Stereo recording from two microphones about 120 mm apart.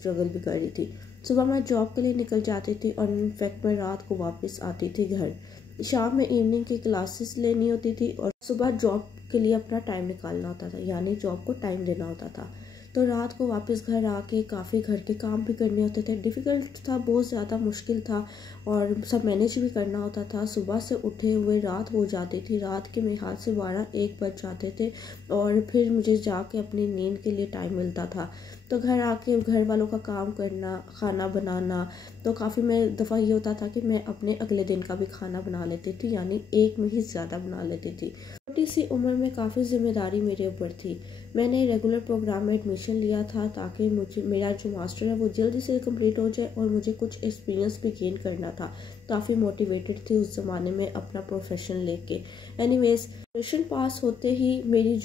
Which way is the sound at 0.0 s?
30° left (ahead or behind).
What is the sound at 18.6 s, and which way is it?
Speech, 30° left (ahead or behind).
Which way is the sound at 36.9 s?
30° left (ahead or behind).